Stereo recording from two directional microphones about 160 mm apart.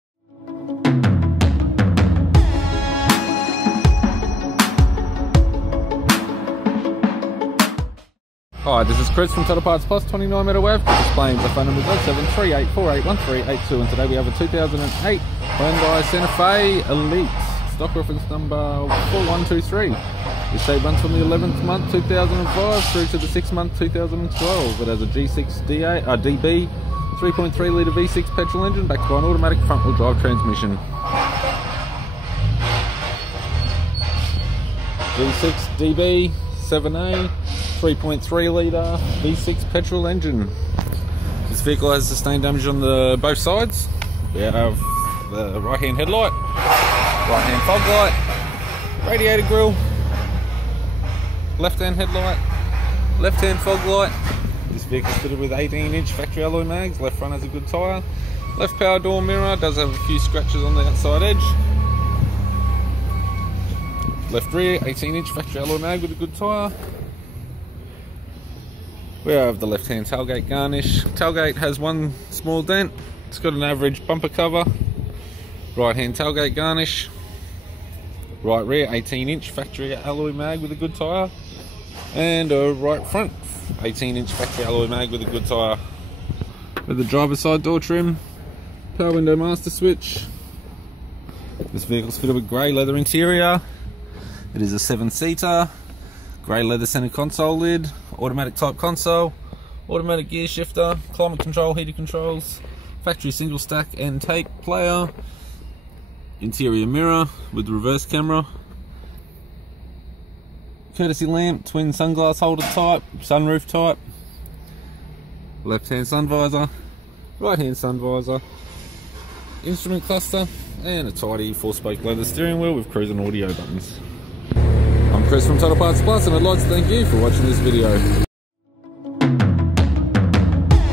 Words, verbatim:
Hi, this is Chris from Total Parts Plus twenty-nine meter wave. Displaying the phone numbers oh seven three eight four eight one three eight two, and today we have a two thousand eight Hyundai Santa Fe Elite. Stock reference number four one two three. This shape runs from the eleventh month two thousand five through to the sixth month two thousand twelve. It has a G six D A, uh, D B three point three litre V six petrol engine backed by an automatic front wheel drive transmission. G six D B seven A three point three litre V six petrol engine. This vehicle has sustained damage on the both sides. We have the right hand headlight, right hand fog light, radiator grille, left hand headlight, left hand fog light. This vehicle is fitted with eighteen inch factory alloy mags. Left front has a good tyre. Left power door mirror does have a few scratches on the outside edge. Left rear eighteen inch factory alloy mag with a good tyre. We have the left hand tailgate garnish. Tailgate has one small dent. It's got an average bumper cover. Right hand tailgate garnish. Right rear eighteen inch factory alloy mag with a good tyre. And a right front eighteen inch factory alloy mag with a good tyre. With the driver's side door trim. Power window master switch. This vehicle's fitted with grey leather interior. It is a seven seater. Grey leather centre console lid, automatic type console, automatic gear shifter, climate control, heater controls, factory single stack and tape player, interior mirror with reverse camera, courtesy lamp, twin sunglass holder type, sunroof type, left hand sun visor, right hand sun visor, instrument cluster, and a tidy four spoke leather steering wheel with cruise and audio buttons. I'm Chris from Total Parts Plus, and I'd like to thank you for watching this video.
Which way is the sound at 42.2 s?
25° right (ahead or behind).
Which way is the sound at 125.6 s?
35° left (ahead or behind).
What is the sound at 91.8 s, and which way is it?
Speech, 20° left (ahead or behind).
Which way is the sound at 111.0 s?
45° right (ahead or behind).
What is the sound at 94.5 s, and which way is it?
Speech, 10° right (ahead or behind).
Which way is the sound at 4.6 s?
Centre (ahead or behind).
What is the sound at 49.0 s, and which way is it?
Speech, 15° right (ahead or behind).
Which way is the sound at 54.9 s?
15° right (ahead or behind).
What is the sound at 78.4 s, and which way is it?
Speech, 10° right (ahead or behind).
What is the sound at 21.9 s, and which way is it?
Speech, 20° left (ahead or behind).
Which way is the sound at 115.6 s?
45° right (ahead or behind).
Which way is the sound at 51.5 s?
Centre (ahead or behind).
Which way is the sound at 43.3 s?
15° left (ahead or behind).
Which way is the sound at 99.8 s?
35° right (ahead or behind).